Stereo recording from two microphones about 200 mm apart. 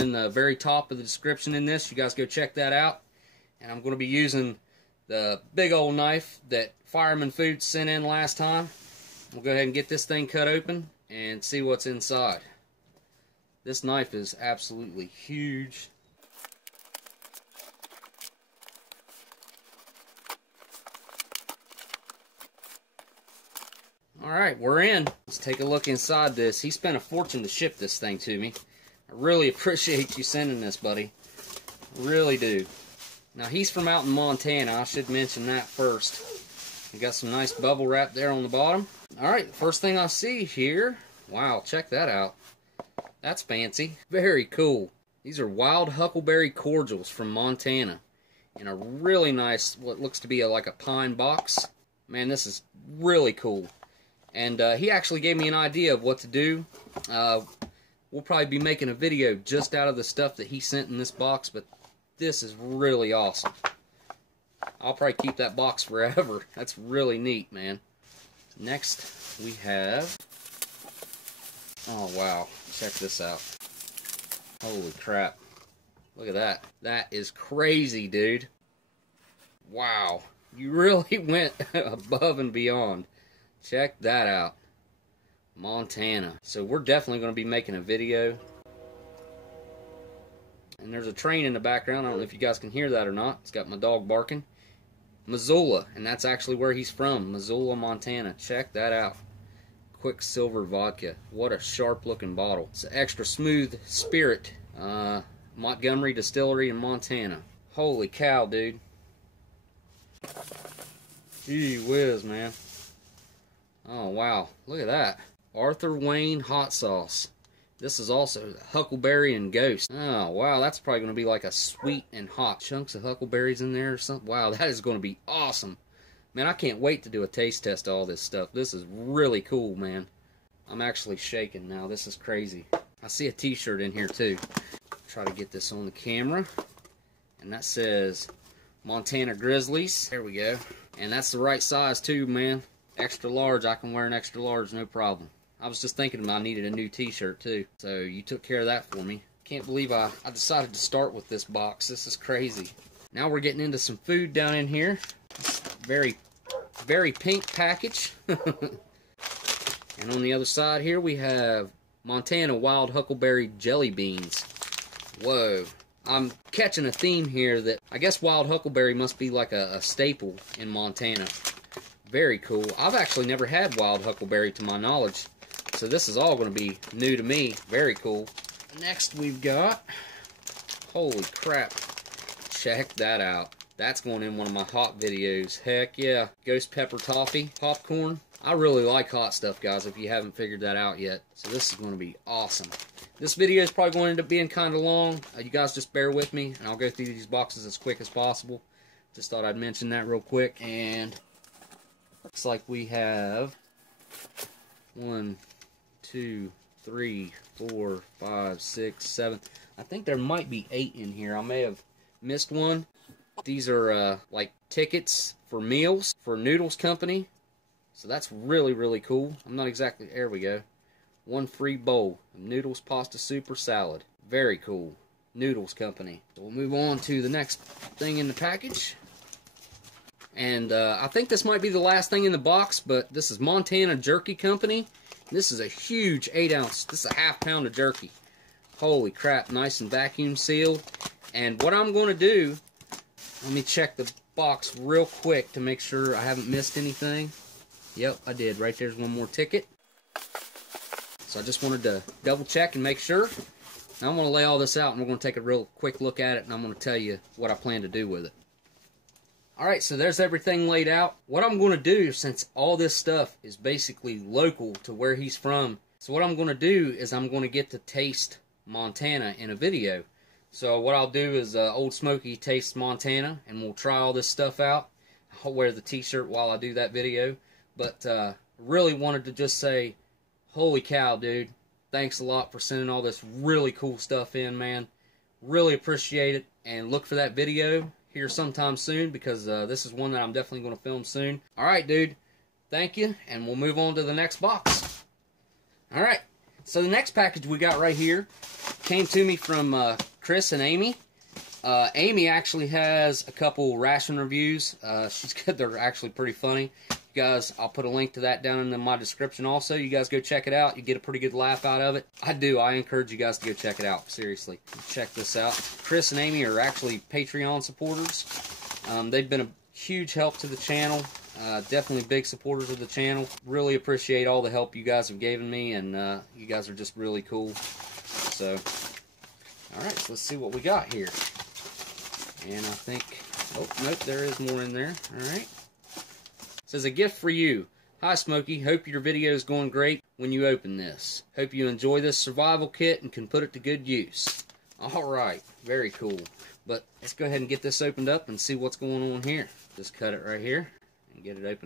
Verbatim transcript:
in the very top of the description in this. You guys go check that out. And I'm going to be using the big old knife that Fireman Foods sent in last time. We'll go ahead and get this thing cut open and see what's inside. This knife is absolutely huge. Alright, we're in. Let's take a look inside this. He spent a fortune to ship this thing to me. I really appreciate you sending this, buddy. Really do. Now, he's from out in Montana. I should mention that first. We got some nice bubble wrap there on the bottom. Alright, first thing I see here. Wow, check that out. That's fancy. Very cool. These are wild huckleberry cordials from Montana. In a really nice, what looks to be a, like a pine box. Man, this is really cool. And uh, he actually gave me an idea of what to do. Uh, we'll probably be making a video just out of the stuff that he sent in this box, but this is really awesome. I'll probably keep that box forever. That's really neat, man. Next, we have... Oh, wow. Check this out. Holy crap. Look at that. That is crazy, dude. Wow. You really went above and beyond. Check that out. Montana. So we're definitely going to be making a video. And there's a train in the background. I don't know if you guys can hear that or not. It's got my dog barking. Missoula. And that's actually where he's from. Missoula, Montana. Check that out. Quicksilver vodka. What a sharp looking bottle. It's an extra smooth spirit. Uh, Montgomery Distillery in Montana. Holy cow, dude. Gee whiz, man. Oh, wow. Look at that. Arthur Wayne hot sauce. This is also huckleberry and ghost. Oh, wow. That's probably going to be like a sweet and hot. Chunks of huckleberries in there or something. Wow, that is going to be awesome. Man, I can't wait to do a taste test of all this stuff. This is really cool, man. I'm actually shaking now. This is crazy. I see a t-shirt in here, too. Try to get this on the camera. And that says Montana Grizzlies. There we go. And that's the right size, too, man. Extra large. I can wear an extra large, no problem. I was just thinking I needed a new t-shirt too. So you took care of that for me. Can't believe I, I decided to start with this box. This is crazy. Now we're getting into some food down in here. Very, very pink package. And on the other side here we have Montana Wild Huckleberry Jelly Beans. Whoa. I'm catching a theme here that I guess wild huckleberry must be like a, a staple in Montana. Very cool. I've actually never had wild huckleberry to my knowledge, so this is all going to be new to me. Very cool. Next we've got Holy crap. Check that out. That's going in one of my hot videos. Heck yeah. Ghost pepper toffee popcorn. I really like hot stuff, guys, if you haven't figured that out yet. So this is going to be awesome. This video is probably going to end up being kind of long. Uh, you guys just bear with me, and I'll go through these boxes as quick as possible. Just thought I'd mention that real quick. And looks like we have one, two, three, four, five, six, seven. I think there might be eight in here. I may have missed one. These are uh, like tickets for meals for Noodles Company. So that's really, really cool. I'm not exactly... There we go. One free bowl of Noodles Pasta Soup or Salad. Very cool. Noodles Company. So we'll move on to the next thing in the package. And uh, I think this might be the last thing in the box, but this is Montana Jerky Company. This is a huge eight ounce. This is a half pound of jerky. Holy crap. Nice and vacuum sealed. And what I'm going to do... Let me check the box real quick to make sure I haven't missed anything. Yep, I did. Right there's one more ticket. So I just wanted to double check and make sure. Now I'm going to lay all this out and we're going to take a real quick look at it and I'm going to tell you what I plan to do with it. Alright, so there's everything laid out. What I'm going to do, since all this stuff is basically local to where he's from, so what I'm going to do is I'm going to get to taste Montana in a video. So what I'll do is uh, Old Smoky Tastes Montana, and we'll try all this stuff out. I'll wear the t-shirt while I do that video. But uh, really wanted to just say, holy cow, dude. Thanks a lot for sending all this really cool stuff in, man. Really appreciate it. And look for that video here sometime soon, because uh, this is one that I'm definitely going to film soon. Alright, dude. Thank you, and we'll move on to the next box. Alright, so the next package we got right here came to me from... Uh, Chris and Amy. Uh, Amy actually has a couple ration reviews. Uh, she's good. They're actually pretty funny. You guys, I'll put a link to that down in my description also. You guys go check it out. You get a pretty good laugh out of it. I do. I encourage you guys to go check it out. Seriously. Check this out. Chris and Amy are actually Patreon supporters. Um, they've been a huge help to the channel. Uh, definitely big supporters of the channel. Really appreciate all the help you guys have given me, and uh, you guys are just really cool. So... Alright, so let's see what we got here. And I think, oh, nope, there is more in there. Alright. It says, a gift for you. Hi, Smokey. Hope your video is going great when you open this. Hope you enjoy this survival kit and can put it to good use. Alright, very cool. But let's go ahead and get this opened up and see what's going on here. Just cut it right here and get it open.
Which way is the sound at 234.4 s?
55° left (ahead or behind).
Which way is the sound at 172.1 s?
55° left (ahead or behind).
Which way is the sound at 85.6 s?
55° left (ahead or behind).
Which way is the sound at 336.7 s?
55° left (ahead or behind).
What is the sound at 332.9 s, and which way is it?
Speech, 50° left (ahead or behind).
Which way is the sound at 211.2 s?
45° left (ahead or behind).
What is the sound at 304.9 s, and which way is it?
Speech, 50° left (ahead or behind).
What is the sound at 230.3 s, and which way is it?
Speech, 55° left (ahead or behind).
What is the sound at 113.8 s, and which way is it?
Speech, 55° left (ahead or behind).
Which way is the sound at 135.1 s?
55° left (ahead or behind).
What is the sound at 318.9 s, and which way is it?
Speech, 50° left (ahead or behind).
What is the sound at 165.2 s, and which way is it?
Speech, 55° left (ahead or behind).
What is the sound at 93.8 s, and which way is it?
Speech, 55° left (ahead or behind).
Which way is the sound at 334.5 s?
55° left (ahead or behind).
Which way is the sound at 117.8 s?
55° left (ahead or behind).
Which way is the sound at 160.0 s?
55° left (ahead or behind).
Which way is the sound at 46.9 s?
55° left (ahead or behind).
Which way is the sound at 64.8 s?
55° left (ahead or behind).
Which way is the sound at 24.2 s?
55° left (ahead or behind).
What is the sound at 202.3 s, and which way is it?
Speech, 45° left (ahead or behind).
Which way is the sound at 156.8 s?
55° left (ahead or behind).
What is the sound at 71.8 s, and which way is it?
Speech, 50° left (ahead or behind).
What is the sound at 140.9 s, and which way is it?
Speech, 55° left (ahead or behind).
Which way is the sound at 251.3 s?
50° left (ahead or behind).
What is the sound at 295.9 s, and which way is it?
Speech, 50° left (ahead or behind).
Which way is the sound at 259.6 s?
50° left (ahead or behind).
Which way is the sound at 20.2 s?
Centre (ahead or behind).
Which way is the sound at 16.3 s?
Centre (ahead or behind).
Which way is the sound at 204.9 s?
55° left (ahead or behind).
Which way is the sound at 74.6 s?
50° left (ahead or behind).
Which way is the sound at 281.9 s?
50° left (ahead or behind).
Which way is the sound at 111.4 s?
50° left (ahead or behind).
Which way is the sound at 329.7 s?
45° left (ahead or behind).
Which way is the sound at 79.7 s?
55° left (ahead or behind).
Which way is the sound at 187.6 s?
55° left (ahead or behind).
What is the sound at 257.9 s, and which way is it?
Speech, 55° left (ahead or behind).